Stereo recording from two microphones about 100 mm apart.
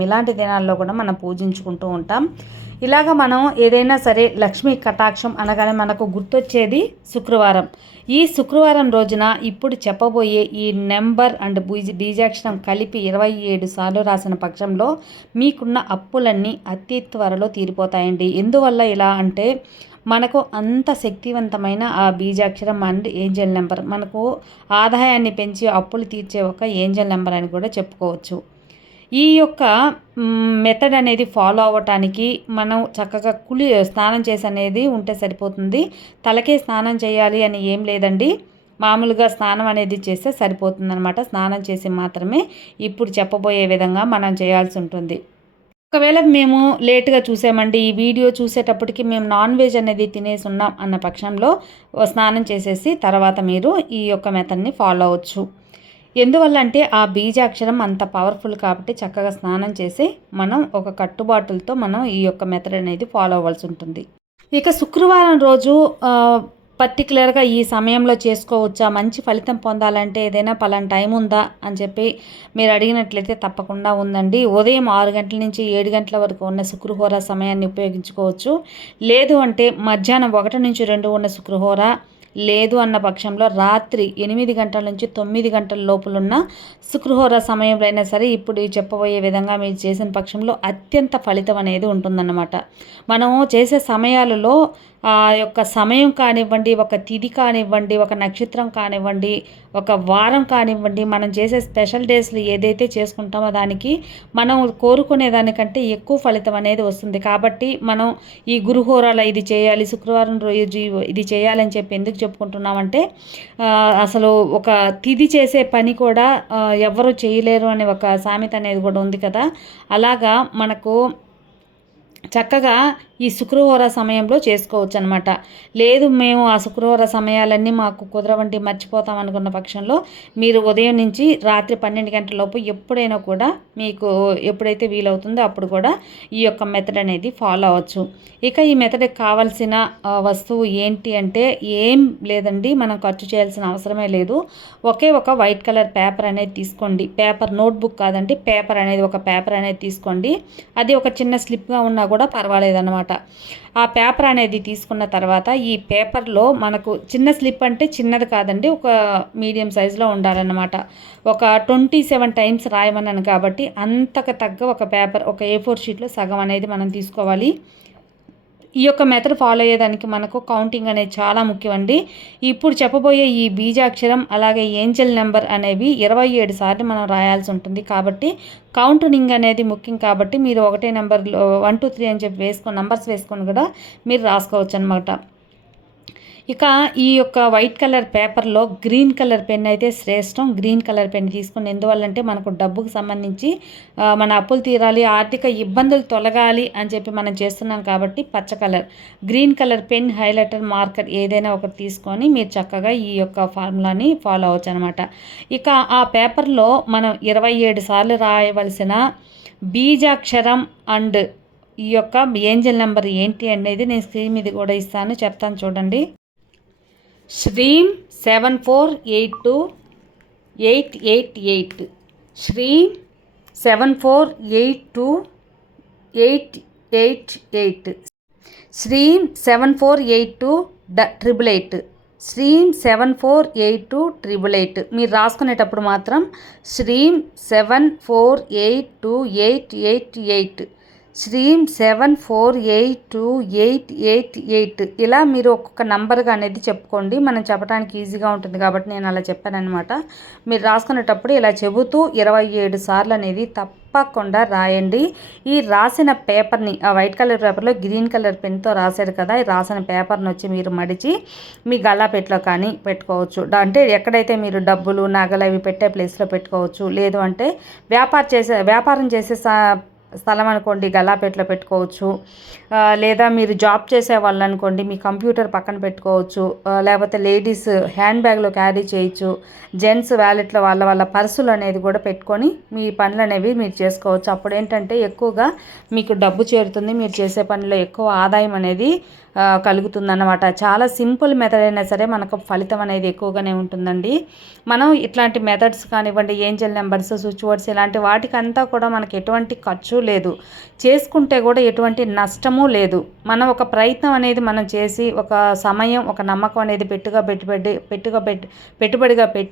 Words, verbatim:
ఇలాంటి దినాల్లో కూడా మనం పూజించుకుంటూ ఉంటాం. ఇలాగ మనం ఏదైనా సరే లక్ష్మీ కటాక్షం అనగానే మనకు గుర్తొచ్చేది శుక్రవారం. ఈ శుక్రవారం రోజున ఇప్పుడు చెప్పబోయే ఈ నెంబర్ అండ్ బీజాక్షరం కలిపి ఇరవై ఏడు సార్లు రాసిన పక్షంలో మీకున్న అప్పులన్నీ అతి త్వరలో తీరిపోతాయండి. ఎందువల్ల ఇలా అంటే మనకు అంత శక్తివంతమైన ఆ బీజాక్షరం అండ్ ఏంజల్ నెంబర్, మనకు ఆదాయాన్ని పెంచి అప్పులు తీర్చే ఒక ఏంజల్ నెంబర్ అని కూడా చెప్పుకోవచ్చు. ఈ యొక్క మెథడ్ అనేది ఫాలో అవ్వటానికి మనం చక్కగా కులి స్నానం చేసి అనేది ఉంటే సరిపోతుంది. తలకే స్నానం చేయాలి అని ఏం లేదండి, మామూలుగా స్నానం అనేది చేస్తే సరిపోతుంది అనమాట. స్నానం చేసి మాత్రమే ఇప్పుడు చెప్పబోయే విధంగా మనం చేయాల్సి ఉంటుంది. ఒకవేళ మేము లేట్గా చూసామండి, ఈ వీడియో చూసేటప్పటికి మేము నాన్ వెజ్ అనేది తినేసి ఉన్నాం అన్న పక్షంలో స్నానం చేసేసి తర్వాత మీరు ఈ యొక్క మెథడ్ని ఫాలో అవ్వచ్చు. ఎందువల్ల అంటే ఆ బీజాక్షరం అంత పవర్ఫుల్ కాబట్టి చక్కగా స్నానం చేసి మనం ఒక కట్టుబాటులతో మనం ఈ యొక్క మెథడ్ అనేది ఫాలో అవ్వాల్సి ఉంటుంది. ఇక శుక్రవారం రోజు పర్టికులర్గా ఈ సమయంలో చేసుకోవచ్చా, మంచి ఫలితం పొందాలంటే ఏదైనా పలానా టైం ఉందా అని చెప్పి మీరు అడిగినట్లయితే తప్పకుండా ఉందండి. ఉదయం ఆరు గంటల నుంచి ఏడు గంటల వరకు ఉన్న శుక్రహోర సమయాన్ని ఉపయోగించుకోవచ్చు. లేదు అంటే మధ్యాహ్నం ఒకటి నుంచి రెండు ఉన్న శుక్రహోర, లేదు అన్న పక్షంలో రాత్రి ఎనిమిది గంటల నుంచి తొమ్మిది గంటల లోపలున్న శుక్రహోర సమయంలో అయినా సరే ఇప్పుడు చెప్పబోయే విధంగా మీరు చేసిన పక్షంలో అత్యంత ఫలితం అనేది ఉంటుందన్నమాట. మనము చేసే సమయాలలో ఆ యొక్క సమయం కానివ్వండి, ఒక తిథి కానివ్వండి, ఒక నక్షత్రం కానివ్వండి, ఒక వారం కానివ్వండి, మనం చేసే స్పెషల్ డేస్లు ఏదైతే చేసుకుంటామో దానికి మనం కోరుకునే దానికంటే ఎక్కువ ఫలితం అనేది వస్తుంది. కాబట్టి మనం ఈ గురుహోరాలు ఇది చేయాలి, శుక్రవారం రోజు ఇది చేయాలని చెప్పి ఎందుకు చెప్పుకుంటున్నామంటే అసలు ఒక తిథి చేసే పని కూడా ఎవరు చేయలేరు అనే ఒక సామెత అనేది కూడా ఉంది కదా. అలాగా మనకు చక్కగా ఈ శుక్రవార సమయంలో చేసుకోవచ్చు అనమాట. లేదు మేము ఆ శుక్రవార సమయాలన్నీ మాకు కుదరవంటి మర్చిపోతాం అనుకున్న పక్షంలో మీరు ఉదయం నుంచి రాత్రి పన్నెండు గంటల లోపు ఎప్పుడైనా కూడా మీకు ఎప్పుడైతే వీలవుతుందో అప్పుడు కూడా ఈ యొక్క మెథడ్ అనేది ఫాలో అవ్వచ్చు. ఇక ఈ మెథడ్కి కావాల్సిన వస్తువు ఏంటి అంటే ఏం లేదండి, మనం ఖర్చు చేయాల్సిన అవసరమే లేదు. ఒకే ఒక వైట్ కలర్ పేపర్ అనేది తీసుకోండి. పేపర్ నోట్బుక్ కాదండి, పేపర్ అనేది ఒక పేపర్ అనేది తీసుకోండి. అది ఒక చిన్న స్లిప్గా ఉన్నా కూడా పర్వాలేదన్నమాట. ఆ పేపర్ అనేది తీసుకున్న తర్వాత ఈ పేపర్లో మనకు చిన్న స్లిప్ అంటే చిన్నది కాదండి, ఒక మీడియం సైజులో ఉండాలన్నమాట. ఒక ట్వంటీ సెవెన్ టైమ్స్ రాయమన్నాను కాబట్టి అంతకు తగ్గ ఒక పేపర్, ఒక ఏ ఫోర్ షీట్లో సగం అనేది మనం తీసుకోవాలి. ఈ యొక్క మెథడ్ ఫాలో అయ్యేదానికి మనకు కౌంటింగ్ అనేది చాలా ముఖ్యం అండి. ఇప్పుడు చెప్పబోయే ఈ బీజాక్షరం అలాగే ఏంజల్ నెంబర్ అనేవి ఇరవై ఏడు సార్లు మనం రాయాల్సి ఉంటుంది. కాబట్టి కౌంటింగ్ అనేది ముఖ్యం. కాబట్టి మీరు ఒకటే నెంబర్లో వన్ టూ త్రీ అని చెప్పి వేసుకొని నంబర్స్ వేసుకొని కూడా మీరు రాసుకోవచ్చు అనమాట. ఇక ఈ యొక్క వైట్ కలర్ పేపర్లో గ్రీన్ కలర్ పెన్ అయితే శ్రేష్టం. గ్రీన్ కలర్ పెన్ తీసుకుని ఎందువల్లంటే మనకు డబ్బుకు సంబంధించి మన అప్పులు తీరాలి, ఆర్థిక ఇబ్బందులు తొలగాలి అని చెప్పి మనం చేస్తున్నాం. కాబట్టి పచ్చ colour green colour pen, highlighter, marker ఏదైనా ఒకటి తీసుకొని మీరు చక్కగా ఈ యొక్క ఫార్ములాని ఫాలో అవ్వచ్చు అనమాట. ఇక ఆ పేపర్లో మనం ఇరవై ఏడు సార్లు రాయవలసిన బీజాక్షరం అండ్ ఈ యొక్క ఏంజల్ నెంబర్ ఏంటి అనేది నేను స్క్రీన్ మీద కూడా ఇస్తాను, చెప్తాను చూడండి. శ్రీం seven four eight two eight eight eight శ్రీం seven four eight two eight eight eight శ్రీం సెవెన్ ఫోర్ ఎయిట్ టూ డ ట్రిపుల్ ఎయిట్ శ్రీం seven four eight two triple eight మీరు రాసుకునేటప్పుడు మాత్రం శ్రీం seven four eight two eight eight eight శ్రీం seven four eight two eight eight eight ఇలా మీరు ఒక్కొక్క నంబర్గా అనేది చెప్పుకోండి. మనం చెప్పడానికి ఈజీగా ఉంటుంది కాబట్టి నేను అలా చెప్పాను అనమాట. మీరు రాసుకునేటప్పుడు ఇలా చెబుతూ ఇరవై ఏడు సార్లు అనేది తప్పకుండా రాయండి. ఈ రాసిన పేపర్ని ఆ వైట్ కలర్ పేపర్లో గ్రీన్ కలర్ పెన్తో రాశారు కదా, ఈ రాసిన పేపర్ని వచ్చి మీరు మడిచి మీ గల్లాపెట్లో కానీ పెట్టుకోవచ్చు. అంటే ఎక్కడైతే మీరు డబ్బులు నగలు అవి పెట్టే ప్లేస్లో పెట్టుకోవచ్చు. లేదు అంటే వ్యాపారం చేసే వ్యాపారం చేసే స్థలం అనుకోండి గల్లాపెట్లో పెట్టుకోవచ్చు. లేదా మీరు జాబ్ చేసే వాళ్ళు అనుకోండి మీ కంప్యూటర్ పక్కన పెట్టుకోవచ్చు. లేకపోతే లేడీస్ హ్యాండ్ బ్యాగ్లో క్యారీ చేయొచ్చు. జెంట్స్ వ్యాలెట్లో వాళ్ళ వాళ్ళ పర్సులు అనేది కూడా పెట్టుకొని మీ పనులు అనేవి మీరు చేసుకోవచ్చు. అప్పుడు ఏంటంటే ఎక్కువగా మీకు డబ్బు చేరుతుంది, మీరు చేసే పనిలో ఎక్కువ ఆదాయం అనేది కలుగుతుందన్నమాట. చాలా సింపుల్ మెథడ్ అయినా సరే మనకు ఫలితం అనేది ఎక్కువగానే ఉంటుందండి. మనం ఇట్లాంటి మెథడ్స్ కానివ్వండి, ఏంజల్ నెంబర్స్, స్విచ్ వర్డ్స్ ఇలాంటి వాటికంతా కూడా మనకు ఎటువంటి ఖర్చు లేదు, చేసుకుంటే కూడా ఎటువంటి నష్టము లేదు. మనం ఒక ప్రయత్నం అనేది మనం చేసి ఒక సమయం ఒక నమ్మకం అనేది పెట్టుగా పెట్టుబడి పెట్టుగా పెట్టి పెట్టుబడిగా పెట్టి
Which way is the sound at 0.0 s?
35° right (ahead or behind).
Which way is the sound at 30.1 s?
40° right (ahead or behind).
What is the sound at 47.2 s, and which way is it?
Speech, 90° right.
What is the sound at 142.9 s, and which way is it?
A woman's voice, 80° right.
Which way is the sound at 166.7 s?
60° right (ahead or behind).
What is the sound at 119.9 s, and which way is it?
Speech, 90° right.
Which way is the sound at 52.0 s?
75° right (ahead or behind).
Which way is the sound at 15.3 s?
25° right (ahead or behind).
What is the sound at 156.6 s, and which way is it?
Speech, 70° right (ahead or behind).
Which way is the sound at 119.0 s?
75° right (ahead or behind).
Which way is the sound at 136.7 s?
70° right (ahead or behind).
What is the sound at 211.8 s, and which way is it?
A woman's voice, 85° right.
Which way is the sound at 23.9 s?
50° right (ahead or behind).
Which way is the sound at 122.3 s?
90° right.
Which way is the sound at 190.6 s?
75° right (ahead or behind).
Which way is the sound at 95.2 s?
85° right.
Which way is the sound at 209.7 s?
75° right (ahead or behind).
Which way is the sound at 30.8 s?
65° right (ahead or behind).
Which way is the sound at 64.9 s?
65° right (ahead or behind).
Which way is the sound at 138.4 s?
65° right (ahead or behind).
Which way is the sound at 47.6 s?
80° right.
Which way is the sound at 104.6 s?
80° right.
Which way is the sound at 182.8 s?
40° right (ahead or behind).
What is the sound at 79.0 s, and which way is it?
Speech, 80° right.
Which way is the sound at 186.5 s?
60° right (ahead or behind).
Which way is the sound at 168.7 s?
70° right (ahead or behind).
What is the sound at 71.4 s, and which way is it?
A woman's voice, 55° right (ahead or behind).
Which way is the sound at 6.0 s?
60° right (ahead or behind).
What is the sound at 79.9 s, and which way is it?
A woman's voice, 65° right (ahead or behind).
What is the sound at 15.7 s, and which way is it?
A woman's voice, 50° right (ahead or behind).